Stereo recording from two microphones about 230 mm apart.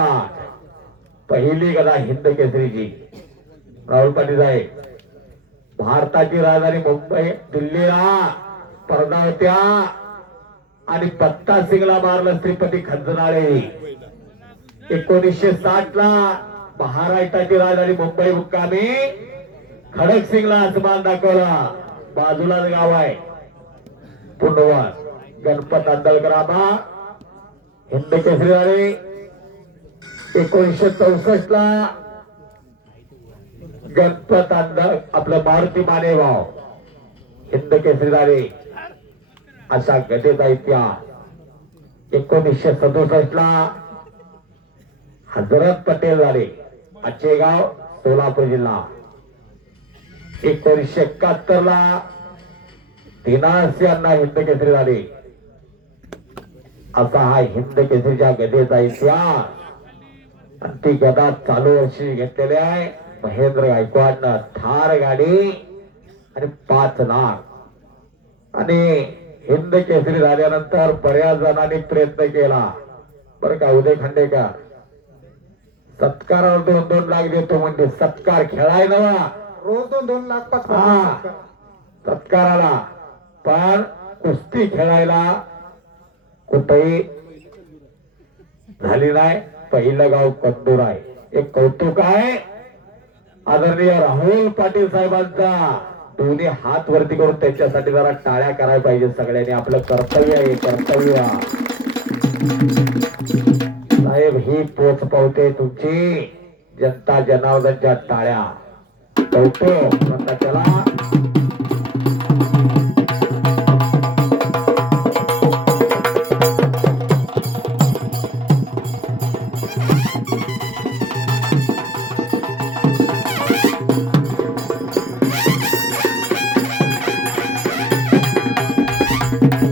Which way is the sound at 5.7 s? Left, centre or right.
Right.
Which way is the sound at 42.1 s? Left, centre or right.
Right.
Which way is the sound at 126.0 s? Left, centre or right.
Centre.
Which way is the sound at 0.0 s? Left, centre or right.
Right.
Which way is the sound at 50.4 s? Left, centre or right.
Right.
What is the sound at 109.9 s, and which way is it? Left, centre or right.
Music, left.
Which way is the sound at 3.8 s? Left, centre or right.
Right.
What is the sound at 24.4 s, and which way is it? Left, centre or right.
Speech, right.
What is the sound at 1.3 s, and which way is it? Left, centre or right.
A man's voice, right.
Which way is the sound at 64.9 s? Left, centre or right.
Right.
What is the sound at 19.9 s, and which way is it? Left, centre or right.
A man's voice, right.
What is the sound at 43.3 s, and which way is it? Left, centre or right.
A man's voice, right.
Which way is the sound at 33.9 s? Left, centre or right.
Right.